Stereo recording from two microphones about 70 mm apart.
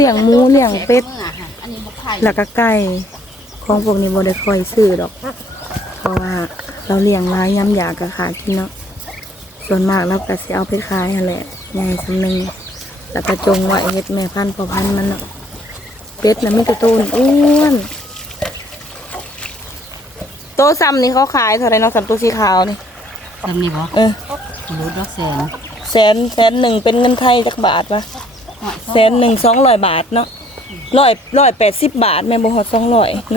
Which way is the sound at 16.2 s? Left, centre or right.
Left.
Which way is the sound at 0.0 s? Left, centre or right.
Left.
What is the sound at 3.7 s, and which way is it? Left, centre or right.
Speech, left.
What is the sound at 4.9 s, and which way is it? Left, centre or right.
Speech, left.